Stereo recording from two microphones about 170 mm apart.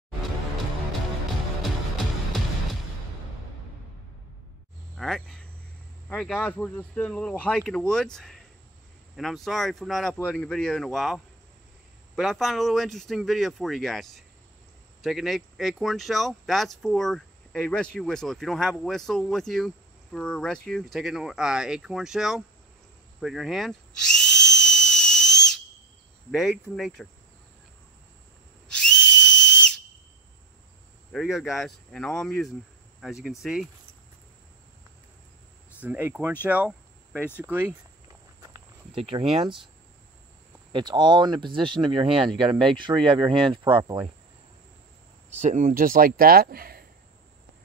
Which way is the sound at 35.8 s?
10° right (ahead or behind).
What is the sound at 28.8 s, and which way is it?
Whistle, 5° left (ahead or behind).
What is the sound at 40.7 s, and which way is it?
Speech, 25° right (ahead or behind).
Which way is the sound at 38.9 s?
35° right (ahead or behind).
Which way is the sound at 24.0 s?
5° left (ahead or behind).